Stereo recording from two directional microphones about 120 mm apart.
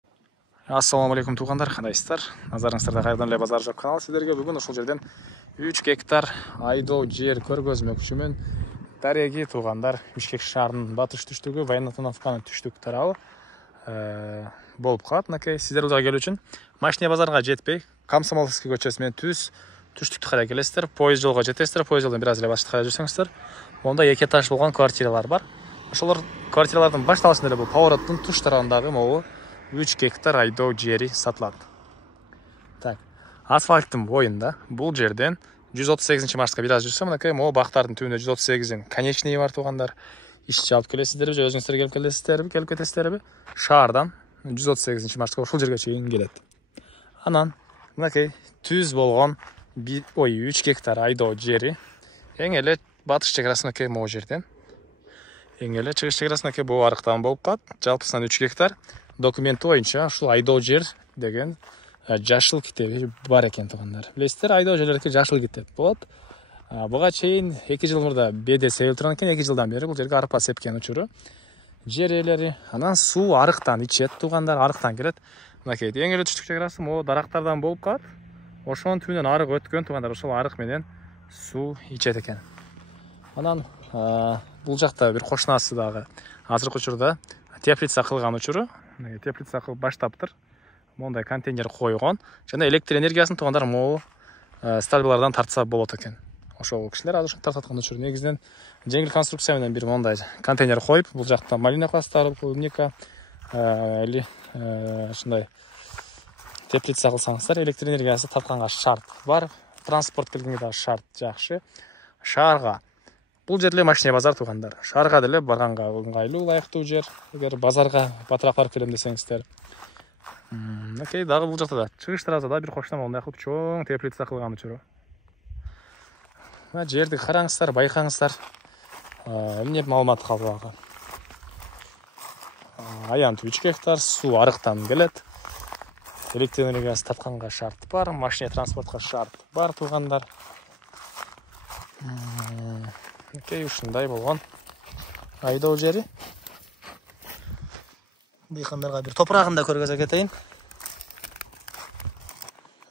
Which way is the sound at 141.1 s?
25° left (ahead or behind).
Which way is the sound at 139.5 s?
50° left (ahead or behind).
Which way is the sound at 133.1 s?
35° left (ahead or behind).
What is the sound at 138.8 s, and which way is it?
Speech, 35° left (ahead or behind).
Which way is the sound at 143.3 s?
15° left (ahead or behind).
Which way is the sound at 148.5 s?
Centre (ahead or behind).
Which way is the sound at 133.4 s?
45° left (ahead or behind).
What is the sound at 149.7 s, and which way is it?
Speech, 25° left (ahead or behind).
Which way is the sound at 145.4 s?
35° left (ahead or behind).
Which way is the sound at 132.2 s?
20° left (ahead or behind).